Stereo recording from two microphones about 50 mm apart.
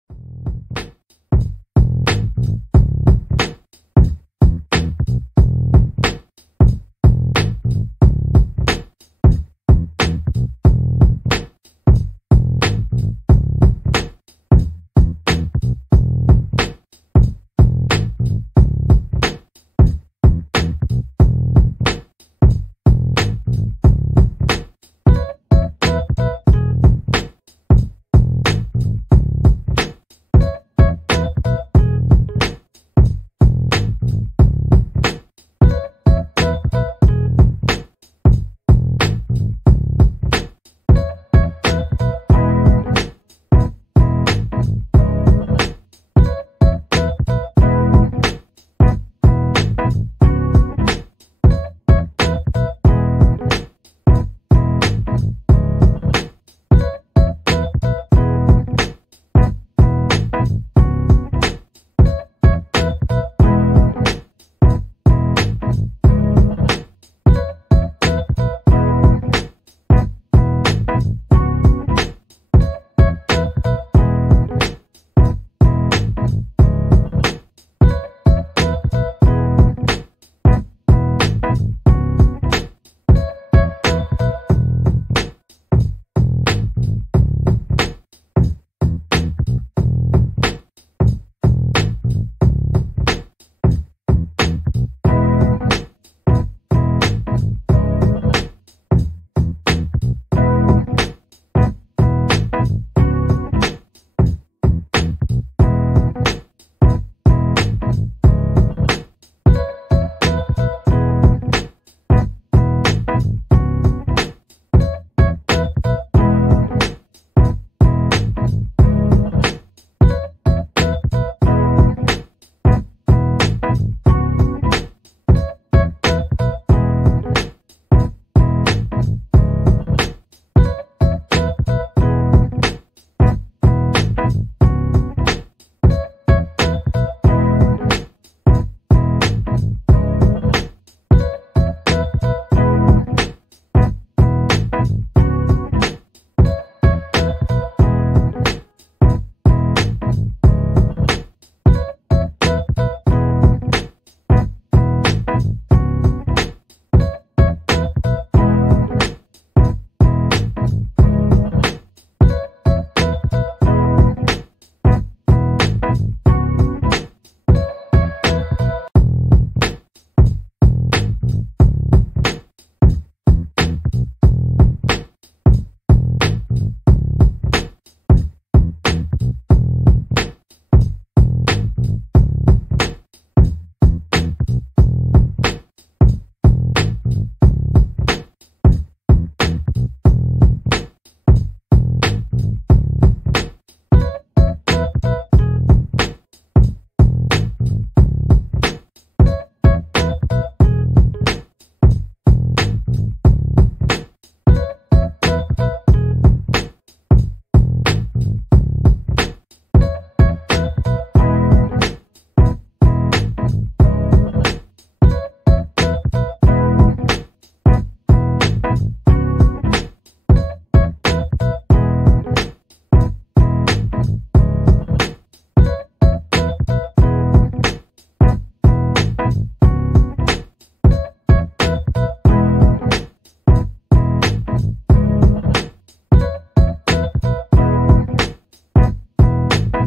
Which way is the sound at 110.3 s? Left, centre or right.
Centre.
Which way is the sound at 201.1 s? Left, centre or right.
Centre.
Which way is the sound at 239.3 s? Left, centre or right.
Centre.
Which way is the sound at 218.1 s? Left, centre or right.
Right.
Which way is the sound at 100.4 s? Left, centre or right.
Centre.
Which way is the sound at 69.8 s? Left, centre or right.
Centre.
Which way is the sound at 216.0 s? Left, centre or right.
Centre.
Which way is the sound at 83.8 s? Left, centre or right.
Centre.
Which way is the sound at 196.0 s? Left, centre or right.
Right.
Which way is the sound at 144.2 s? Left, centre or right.
Right.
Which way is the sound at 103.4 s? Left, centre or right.
Centre.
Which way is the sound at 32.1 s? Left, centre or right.
Right.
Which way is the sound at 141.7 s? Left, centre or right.
Centre.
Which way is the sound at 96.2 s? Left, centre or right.
Right.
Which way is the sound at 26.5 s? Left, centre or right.
Right.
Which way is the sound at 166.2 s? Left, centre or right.
Right.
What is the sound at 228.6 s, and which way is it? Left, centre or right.
Music, right.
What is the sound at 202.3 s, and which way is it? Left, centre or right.
Music, right.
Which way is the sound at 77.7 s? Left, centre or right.
Centre.